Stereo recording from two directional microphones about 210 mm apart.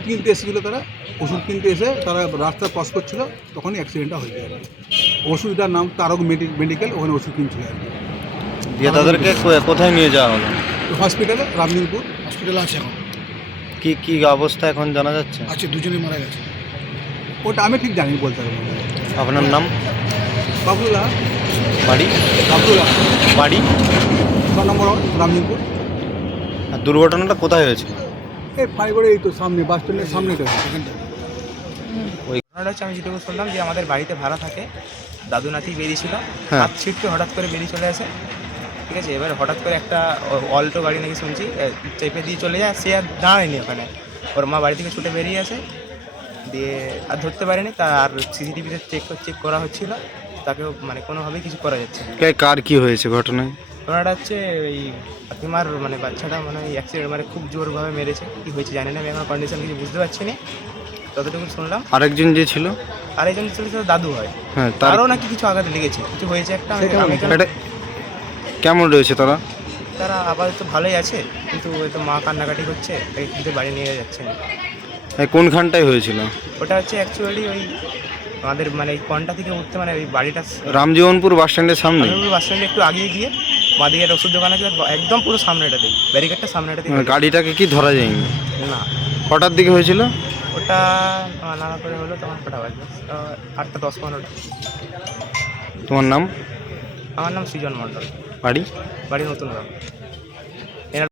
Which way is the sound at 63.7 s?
20° right (ahead or behind).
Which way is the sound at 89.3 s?
5° right (ahead or behind).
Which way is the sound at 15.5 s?
45° right (ahead or behind).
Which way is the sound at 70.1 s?
20° right (ahead or behind).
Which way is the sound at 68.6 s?
Centre (ahead or behind).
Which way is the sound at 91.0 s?
15° right (ahead or behind).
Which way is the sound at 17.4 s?
15° right (ahead or behind).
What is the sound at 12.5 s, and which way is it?
Speech, 50° right (ahead or behind).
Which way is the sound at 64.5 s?
Centre (ahead or behind).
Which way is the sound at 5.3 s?
15° right (ahead or behind).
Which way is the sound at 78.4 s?
10° right (ahead or behind).